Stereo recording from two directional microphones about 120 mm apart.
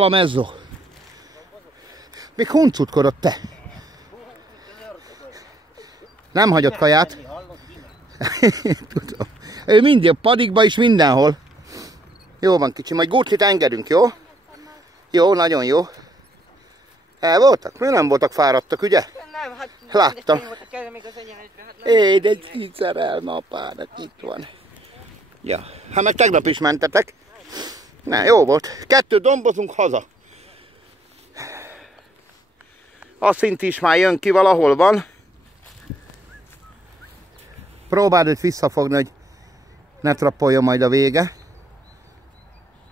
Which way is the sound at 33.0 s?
10° right (ahead or behind).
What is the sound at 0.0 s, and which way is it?
Speech, 50° right (ahead or behind).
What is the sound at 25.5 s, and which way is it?
A man's voice, 60° right (ahead or behind).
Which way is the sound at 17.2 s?
35° right (ahead or behind).